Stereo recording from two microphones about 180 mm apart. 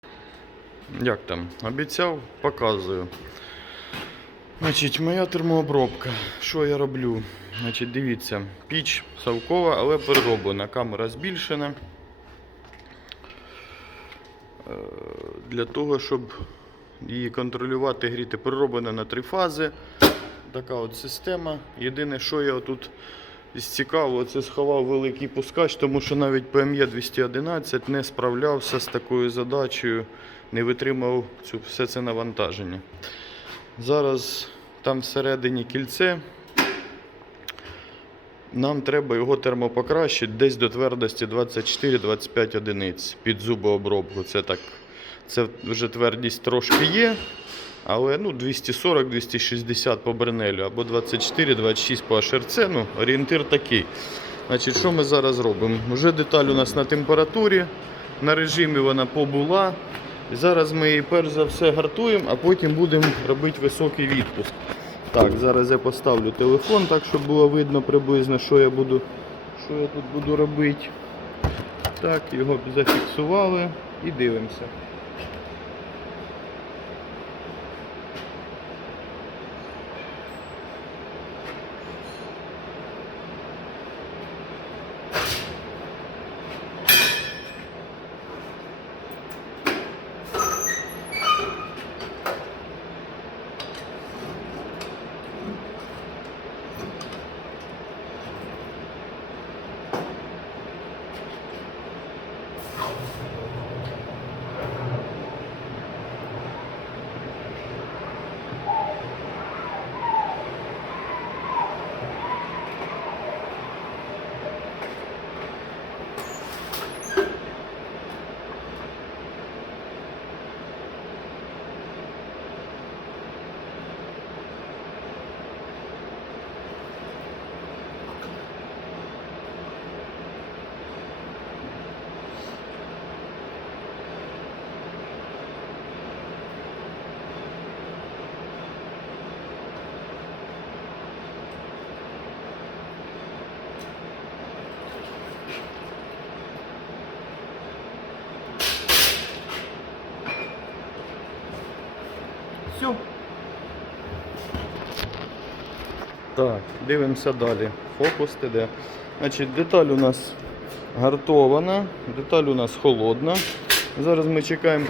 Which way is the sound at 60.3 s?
35° left (ahead or behind).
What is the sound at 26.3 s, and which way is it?
A man's voice, 15° left (ahead or behind).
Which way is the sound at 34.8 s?
25° left (ahead or behind).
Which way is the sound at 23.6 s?
15° left (ahead or behind).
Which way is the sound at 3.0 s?
10° left (ahead or behind).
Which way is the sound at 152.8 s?
25° left (ahead or behind).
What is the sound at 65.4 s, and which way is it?
A man's voice, 55° left (ahead or behind).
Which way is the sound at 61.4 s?
Centre (ahead or behind).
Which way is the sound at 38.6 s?
20° left (ahead or behind).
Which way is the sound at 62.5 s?
25° left (ahead or behind).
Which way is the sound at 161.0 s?
15° left (ahead or behind).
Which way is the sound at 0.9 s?
10° left (ahead or behind).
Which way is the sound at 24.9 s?
Centre (ahead or behind).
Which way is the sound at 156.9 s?
10° left (ahead or behind).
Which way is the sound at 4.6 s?
15° left (ahead or behind).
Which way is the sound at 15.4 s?
15° left (ahead or behind).